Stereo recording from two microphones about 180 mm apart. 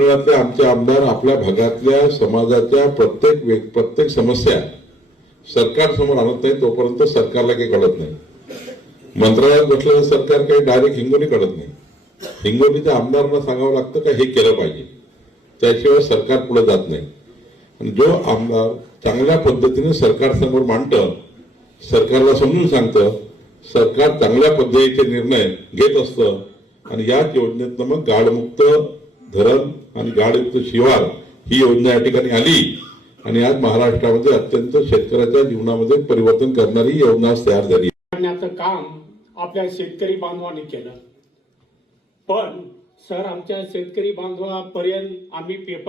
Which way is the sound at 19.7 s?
40° left (ahead or behind).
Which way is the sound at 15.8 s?
40° left (ahead or behind).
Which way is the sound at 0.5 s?
35° left (ahead or behind).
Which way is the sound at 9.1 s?
35° left (ahead or behind).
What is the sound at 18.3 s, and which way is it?
A man's voice, 40° left (ahead or behind).